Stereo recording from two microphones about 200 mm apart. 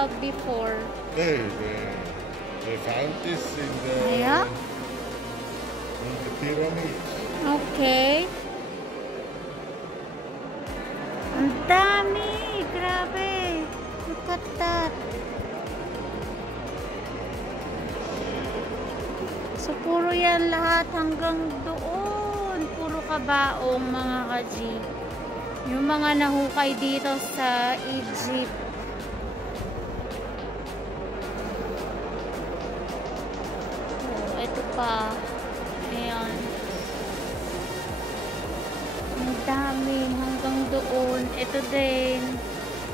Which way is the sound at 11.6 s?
10° right (ahead or behind).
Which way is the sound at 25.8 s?
5° right (ahead or behind).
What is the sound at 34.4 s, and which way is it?
Music, centre (ahead or behind).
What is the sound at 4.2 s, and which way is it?
Music, 15° right (ahead or behind).